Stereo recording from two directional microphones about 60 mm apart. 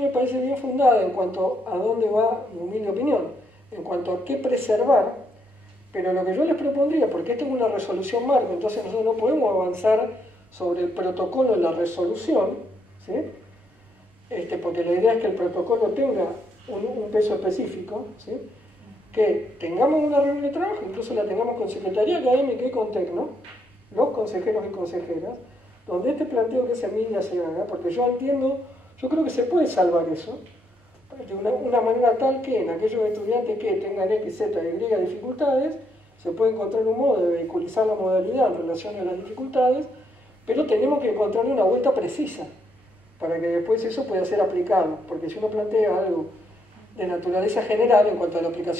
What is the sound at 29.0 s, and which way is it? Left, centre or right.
Speech, right.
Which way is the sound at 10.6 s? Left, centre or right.
Centre.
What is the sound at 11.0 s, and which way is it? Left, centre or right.
A woman's voice, right.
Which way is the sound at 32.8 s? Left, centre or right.
Right.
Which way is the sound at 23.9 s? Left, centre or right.
Right.